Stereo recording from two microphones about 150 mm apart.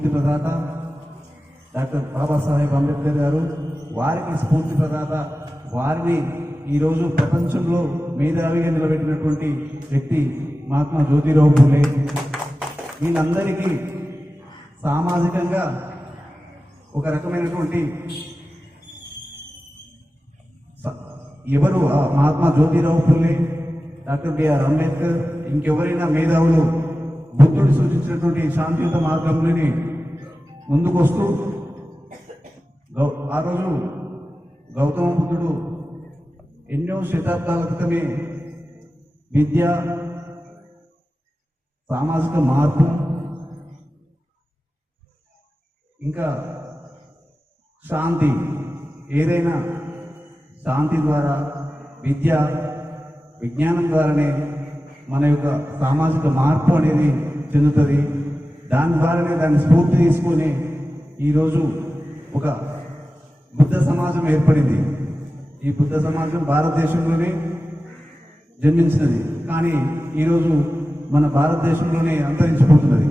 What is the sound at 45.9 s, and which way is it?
A man's voice, 15° right (ahead or behind).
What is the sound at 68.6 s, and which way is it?
A man's voice, 15° right (ahead or behind).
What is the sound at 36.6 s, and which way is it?
A man's voice, 15° right (ahead or behind).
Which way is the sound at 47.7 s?
15° right (ahead or behind).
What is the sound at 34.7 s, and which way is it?
A man's voice, 15° right (ahead or behind).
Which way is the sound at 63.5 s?
10° right (ahead or behind).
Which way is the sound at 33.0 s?
15° right (ahead or behind).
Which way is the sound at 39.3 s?
15° right (ahead or behind).